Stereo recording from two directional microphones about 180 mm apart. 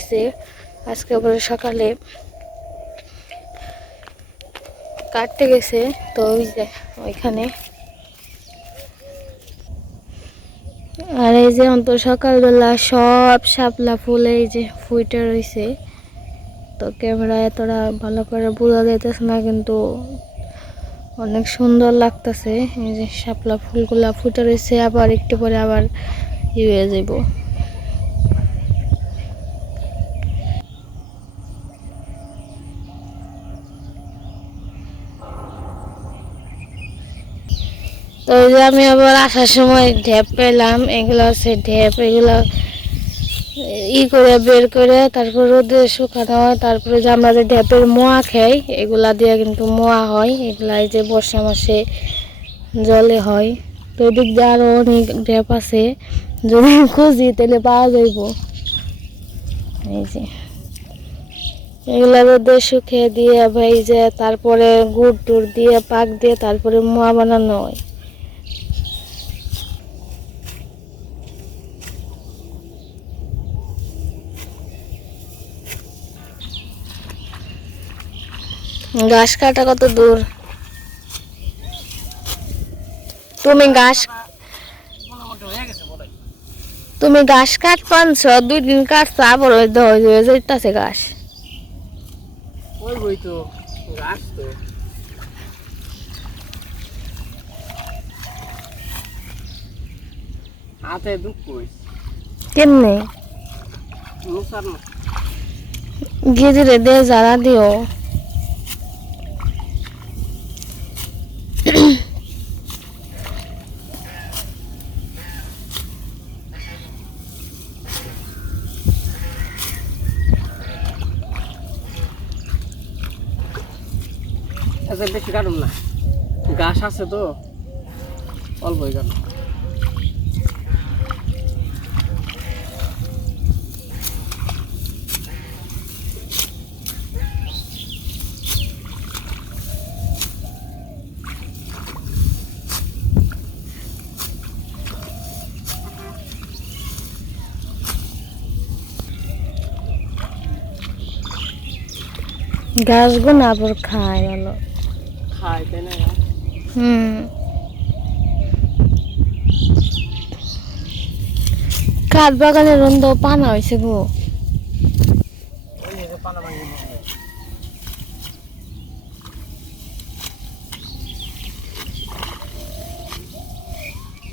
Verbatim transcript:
আজকে আবার সকালে কাটতে গেছে, তো ওই যে ওইখানে। আর এই যে অন্ত সকালবেলা সব শাপলা ফুল এই যে ফুটে রয়েছে, তো ক্যামেরা এতটা ভালো করে বোঝা যাইতেছে না, কিন্তু অনেক সুন্দর লাগতেছে। এই যে শাপলা ফুলগুলা ফুটে রয়েছে, আবার একটু পরে আবার ই হয়ে যাব। তো এই যে আমি আবার আসার সময় ঢেপ পেলাম, এগুলো আছে ঢেপ, এগুলো ই করে বের করে তারপর রোদে শুকানো হয়। তারপরে যে আমরা যে ঢেপের মোয়া খাই, এগুলা দিয়ে কিন্তু মোয়া হয়, এগুলা এই যে বর্ষা মাসে জলে হয়। তো এদিক দিয়ে আরও অনেক ঢেপ আছে, যদি খুঁজি তাহলে পাওয়া যাইব। এই যে এগুলা রোদে শুকিয়ে দিয়ে ভাই যে তারপরে গুড় টুড় দিয়ে পাক দিয়ে তারপরে মোয়া বানানো হয়। ঘাস কাটা কত দূর? তুমি ঘাস তুমি ঘাস কাট পাঁচ দুই দিন কাটছো, আবার হয়ে যাইতেছে ঘাস। কেমনে গিয়ে দে জ্বালা দিও। বেশি কাটুন না, ঘাস আছে তো অল্পই কাটুন। গাছগুলো আবার খায় ভালো খায়, তাই না? হুম, কাঠ বাগানের রন্ধ পানা হয়েছে গো।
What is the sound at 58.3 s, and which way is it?
Rodents, 55° left (ahead or behind).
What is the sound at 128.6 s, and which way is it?
Speech, 5° left (ahead or behind).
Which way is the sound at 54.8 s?
15° right (ahead or behind).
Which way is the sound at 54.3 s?
30° right (ahead or behind).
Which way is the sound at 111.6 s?
25° left (ahead or behind).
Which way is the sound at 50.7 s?
15° right (ahead or behind).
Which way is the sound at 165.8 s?
40° left (ahead or behind).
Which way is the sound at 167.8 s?
10° left (ahead or behind).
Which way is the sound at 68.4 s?
50° left (ahead or behind).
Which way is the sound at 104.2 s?
5° left (ahead or behind).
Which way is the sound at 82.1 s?
10° left (ahead or behind).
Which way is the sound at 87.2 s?
Centre (ahead or behind).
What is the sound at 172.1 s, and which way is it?
Wild animals, 10° left (ahead or behind).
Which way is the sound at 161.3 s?
10° left (ahead or behind).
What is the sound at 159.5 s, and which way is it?
Bird, 45° right (ahead or behind).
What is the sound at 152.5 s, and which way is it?
Speech, 10° left (ahead or behind).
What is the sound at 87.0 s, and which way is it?
Speech, 5° left (ahead or behind).